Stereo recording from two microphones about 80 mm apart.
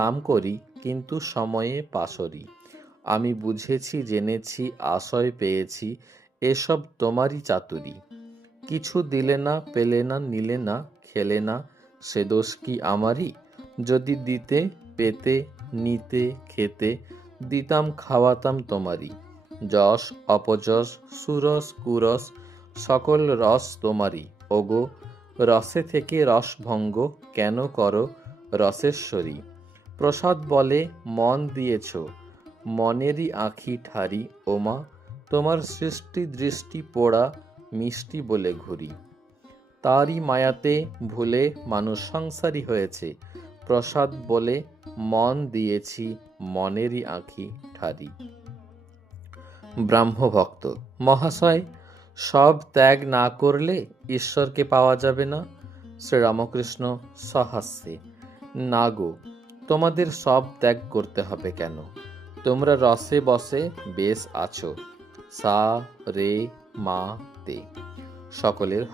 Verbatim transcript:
নাম করি কিন্তু সময়ে পাশরি। আমি বুঝেছি, জেনেছি, আশয় পেয়েছি, এসব তোমারই চাতুরি। কিছু দিলে না, পেলে না, নিলে না, খেলে না, সে দোষ কি আমারই? যদি দিতে, পেতে, নিতে, খেতে, দিতাম, খাওয়াতাম তোমারই। যশ অপযশ, সুরস কুরস, সকল রস তোমারই। ওগো রসে থেকে রসভঙ্গ কেন করো রসেশ্বরী? প্রসাদ বলে মন দিয়েছ, মনেরই আঁখি ঠারি। ওমা তোমার সৃষ্টি দৃষ্টি পোড়া মিষ্টি বলে ঘুরি। তারই মায়াতে ভুলে মানুষ সংসারী হয়েছে। প্রসাদ বলে মন দিয়েছি, মনেরই আঁখি ঠারি। ব্রাহ্মভক্ত মহাশয়, সব ত্যাগ না করলে ঈশ্বরকে পাওয়া যাবে না? শ্রীরামকৃষ্ণ সহাস্যে, না গো, তোমাদের সব ত্যাগ করতে হবে কেন? তোমরা রসে বসে বেশ আছো। সা রে মা তে সকলের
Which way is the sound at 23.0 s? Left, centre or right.
Right.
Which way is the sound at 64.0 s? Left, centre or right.
Right.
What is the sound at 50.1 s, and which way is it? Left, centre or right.
Speech, right.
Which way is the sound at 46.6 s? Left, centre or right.
Right.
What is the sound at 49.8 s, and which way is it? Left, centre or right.
Speech, right.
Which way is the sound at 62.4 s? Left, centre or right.
Right.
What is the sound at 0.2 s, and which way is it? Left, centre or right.
Speech, right.